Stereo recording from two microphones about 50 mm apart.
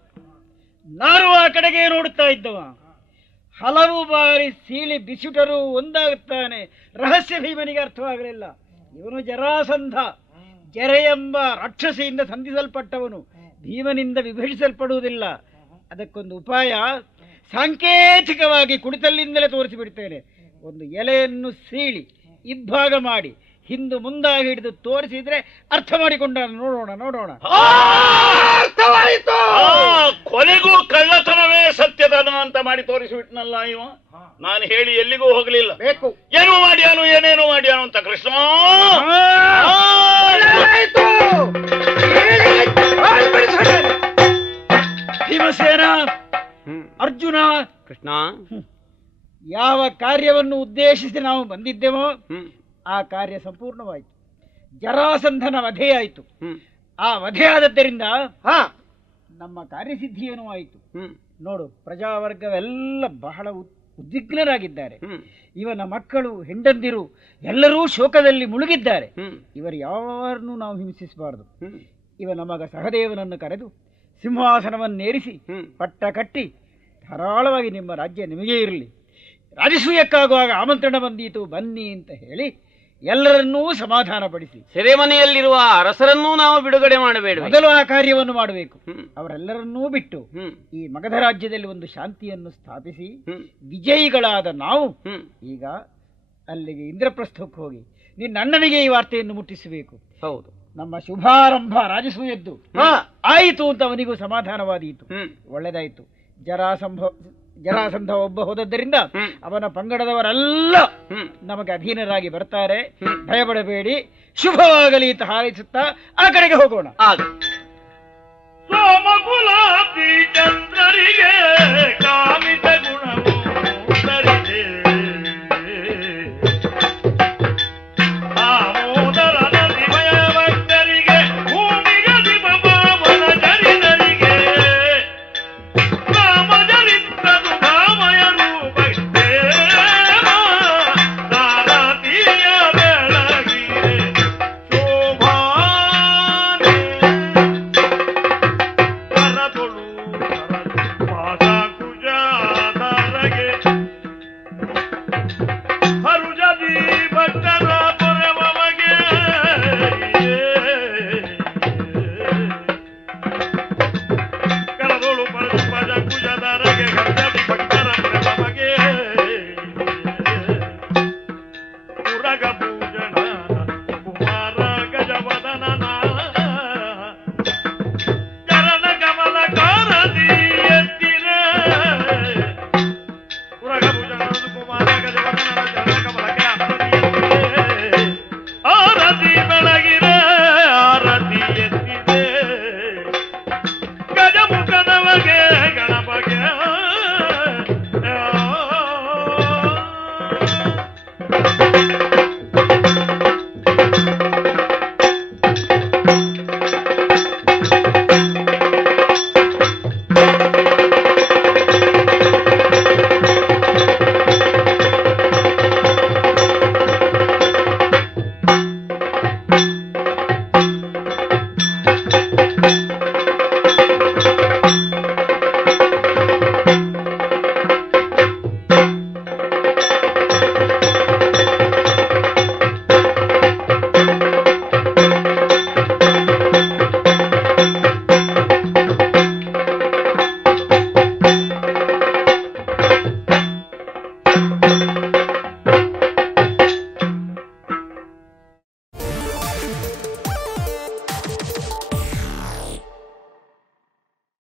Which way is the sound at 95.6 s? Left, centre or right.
Right.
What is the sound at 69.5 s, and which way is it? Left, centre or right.
A man's voice, right.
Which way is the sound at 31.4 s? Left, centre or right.
Right.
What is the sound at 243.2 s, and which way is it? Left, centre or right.
Music, centre.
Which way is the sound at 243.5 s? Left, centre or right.
Right.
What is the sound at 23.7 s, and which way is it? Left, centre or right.
A man's voice, right.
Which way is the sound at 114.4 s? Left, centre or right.
Right.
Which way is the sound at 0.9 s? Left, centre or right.
Right.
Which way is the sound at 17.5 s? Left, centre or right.
Right.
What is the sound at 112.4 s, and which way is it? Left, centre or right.
A man's voice, right.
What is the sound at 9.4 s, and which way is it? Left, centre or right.
A man's voice, centre.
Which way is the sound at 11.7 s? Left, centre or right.
Right.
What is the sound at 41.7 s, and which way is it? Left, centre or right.
Music, right.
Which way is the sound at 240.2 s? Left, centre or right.
Right.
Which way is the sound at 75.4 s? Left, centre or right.
Centre.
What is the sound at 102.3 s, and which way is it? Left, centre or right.
A man's voice, centre.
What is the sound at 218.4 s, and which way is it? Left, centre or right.
Music, right.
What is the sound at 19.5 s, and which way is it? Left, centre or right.
A man's voice, right.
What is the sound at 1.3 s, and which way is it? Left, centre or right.
A man's voice, centre.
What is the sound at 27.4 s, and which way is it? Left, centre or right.
A man's voice, centre.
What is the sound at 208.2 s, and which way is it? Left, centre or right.
Music, right.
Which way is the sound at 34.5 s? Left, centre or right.
Centre.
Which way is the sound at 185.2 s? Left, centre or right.
Right.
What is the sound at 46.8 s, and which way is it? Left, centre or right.
A man's voice, centre.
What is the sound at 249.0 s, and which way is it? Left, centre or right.
Music, centre.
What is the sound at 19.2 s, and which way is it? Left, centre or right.
A man's voice, centre.